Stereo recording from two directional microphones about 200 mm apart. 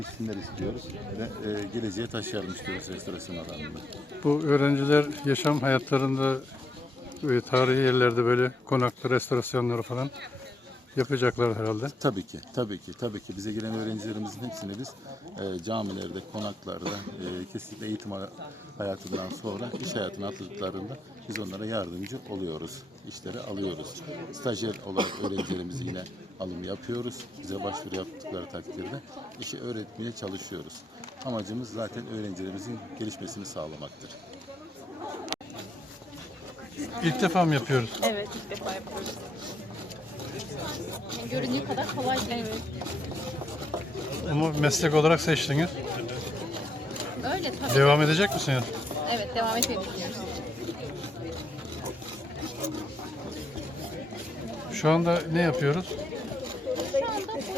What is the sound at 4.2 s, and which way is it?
Speech, 10° left (ahead or behind).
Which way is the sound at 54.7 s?
Centre (ahead or behind).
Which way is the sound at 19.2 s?
15° right (ahead or behind).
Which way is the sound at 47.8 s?
Centre (ahead or behind).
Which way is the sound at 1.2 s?
15° right (ahead or behind).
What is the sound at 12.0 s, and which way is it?
Speech, 15° right (ahead or behind).